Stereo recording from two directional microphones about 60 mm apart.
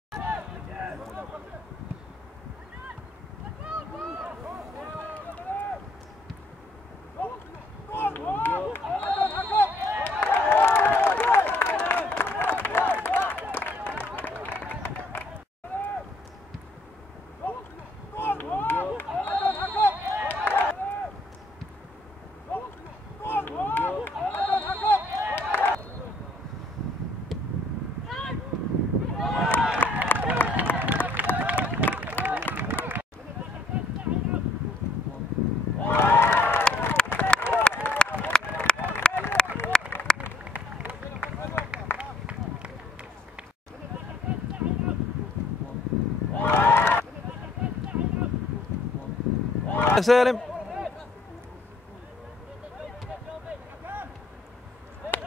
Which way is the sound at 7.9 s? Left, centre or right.
Left.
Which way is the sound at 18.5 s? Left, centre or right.
Left.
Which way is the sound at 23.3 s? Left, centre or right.
Left.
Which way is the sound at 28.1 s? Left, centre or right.
Centre.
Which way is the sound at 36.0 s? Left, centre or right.
Left.